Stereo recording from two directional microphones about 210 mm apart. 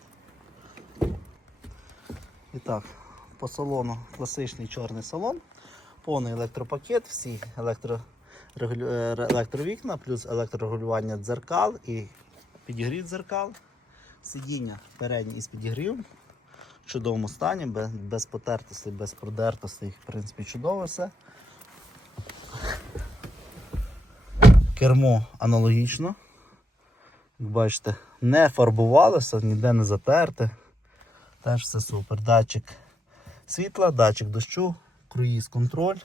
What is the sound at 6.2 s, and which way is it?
Speech, 15° right (ahead or behind).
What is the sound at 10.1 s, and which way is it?
Speech, 20° right (ahead or behind).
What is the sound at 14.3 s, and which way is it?
Speech, 15° left (ahead or behind).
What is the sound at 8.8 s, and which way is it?
Speech, 5° right (ahead or behind).